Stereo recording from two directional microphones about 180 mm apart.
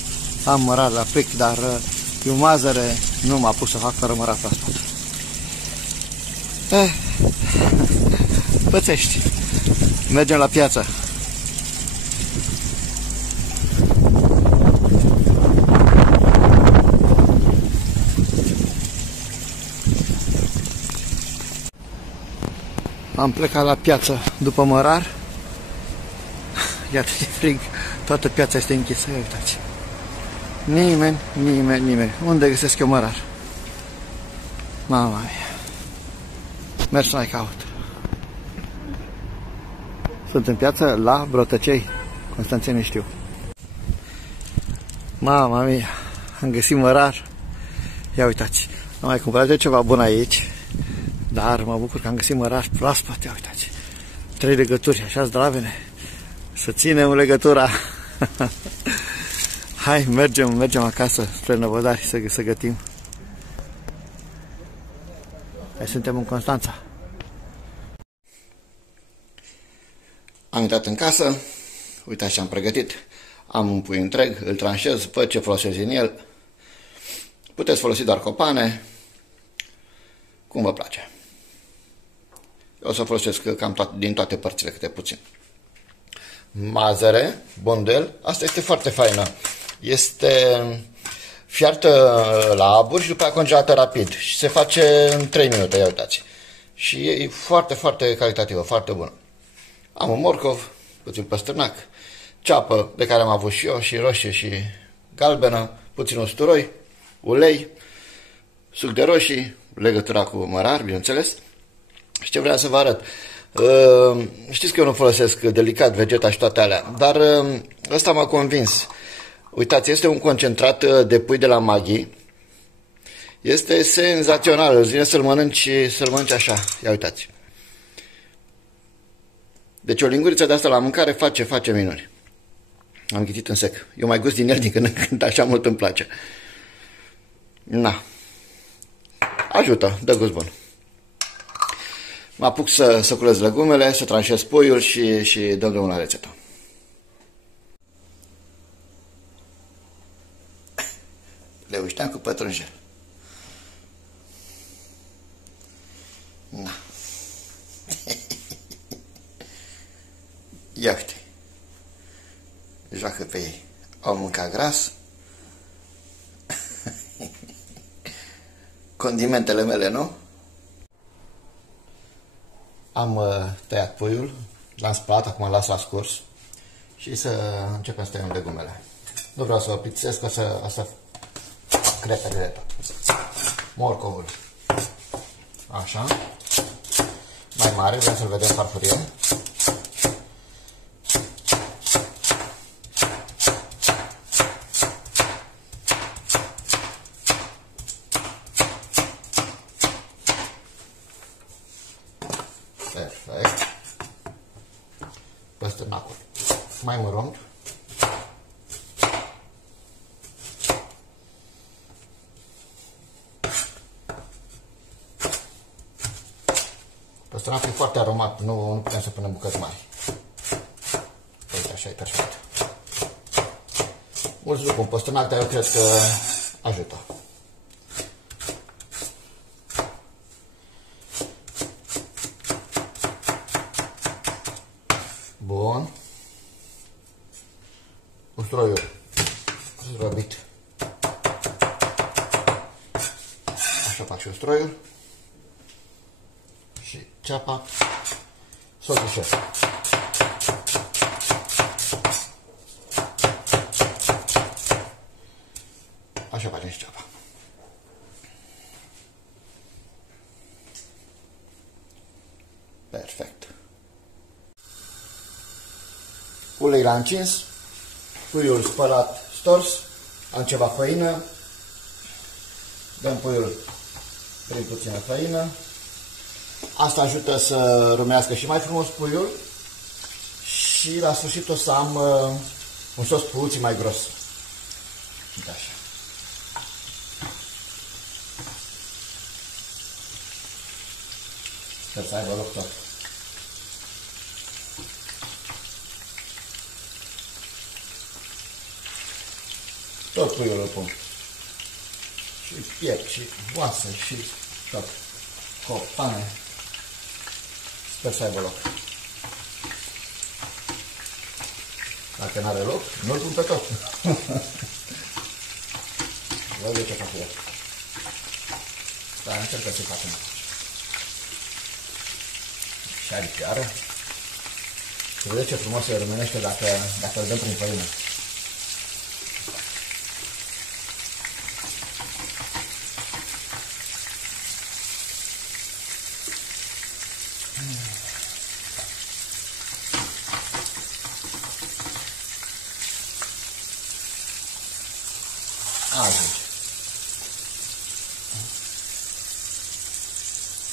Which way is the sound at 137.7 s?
10° right (ahead or behind).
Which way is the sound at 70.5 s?
10° right (ahead or behind).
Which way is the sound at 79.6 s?
5° right (ahead or behind).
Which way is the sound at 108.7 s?
10° right (ahead or behind).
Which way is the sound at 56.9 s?
5° right (ahead or behind).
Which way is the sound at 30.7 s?
5° right (ahead or behind).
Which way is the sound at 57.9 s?
10° right (ahead or behind).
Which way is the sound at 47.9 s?
10° right (ahead or behind).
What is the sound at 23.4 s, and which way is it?
Speech, centre (ahead or behind).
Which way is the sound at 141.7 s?
10° right (ahead or behind).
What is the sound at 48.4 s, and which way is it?
Speech, 10° right (ahead or behind).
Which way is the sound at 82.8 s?
Centre (ahead or behind).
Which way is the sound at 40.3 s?
10° right (ahead or behind).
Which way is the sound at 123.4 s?
10° right (ahead or behind).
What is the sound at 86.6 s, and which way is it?
Speech, centre (ahead or behind).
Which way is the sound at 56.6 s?
15° left (ahead or behind).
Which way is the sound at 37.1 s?
5° right (ahead or behind).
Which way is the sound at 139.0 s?
10° right (ahead or behind).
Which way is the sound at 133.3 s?
5° right (ahead or behind).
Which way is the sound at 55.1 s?
10° left (ahead or behind).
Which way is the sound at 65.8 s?
Centre (ahead or behind).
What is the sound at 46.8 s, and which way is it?
Speech, 10° right (ahead or behind).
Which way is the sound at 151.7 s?
Centre (ahead or behind).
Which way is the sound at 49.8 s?
Centre (ahead or behind).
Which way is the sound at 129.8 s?
5° right (ahead or behind).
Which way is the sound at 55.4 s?
10° right (ahead or behind).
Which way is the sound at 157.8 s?
Centre (ahead or behind).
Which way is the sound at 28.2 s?
Centre (ahead or behind).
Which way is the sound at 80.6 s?
Centre (ahead or behind).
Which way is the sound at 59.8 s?
Centre (ahead or behind).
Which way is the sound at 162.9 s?
5° left (ahead or behind).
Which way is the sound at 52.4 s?
10° right (ahead or behind).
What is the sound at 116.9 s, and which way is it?
Speech, 10° right (ahead or behind).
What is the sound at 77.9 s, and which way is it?
Speech, 5° right (ahead or behind).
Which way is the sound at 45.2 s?
5° right (ahead or behind).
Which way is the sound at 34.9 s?
15° left (ahead or behind).